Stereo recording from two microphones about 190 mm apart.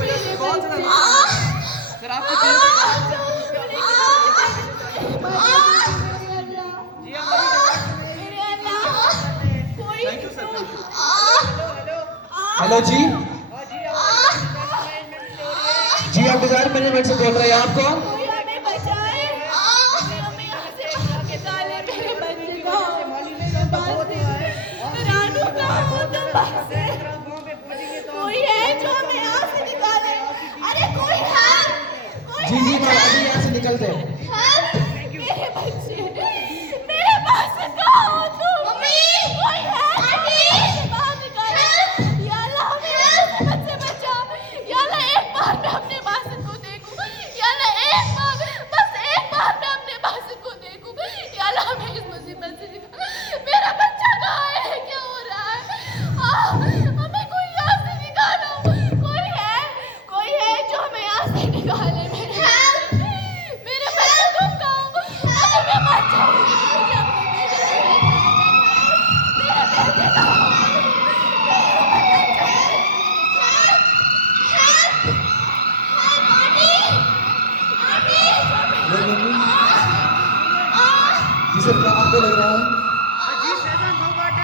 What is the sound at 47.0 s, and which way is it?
Music, centre (ahead or behind).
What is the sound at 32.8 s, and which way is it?
Music, 55° left (ahead or behind).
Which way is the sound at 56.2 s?
Centre (ahead or behind).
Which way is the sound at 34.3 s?
35° left (ahead or behind).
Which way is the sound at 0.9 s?
30° left (ahead or behind).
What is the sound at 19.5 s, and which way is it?
Music, 35° left (ahead or behind).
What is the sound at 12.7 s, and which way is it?
Speech, 35° left (ahead or behind).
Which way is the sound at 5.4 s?
45° left (ahead or behind).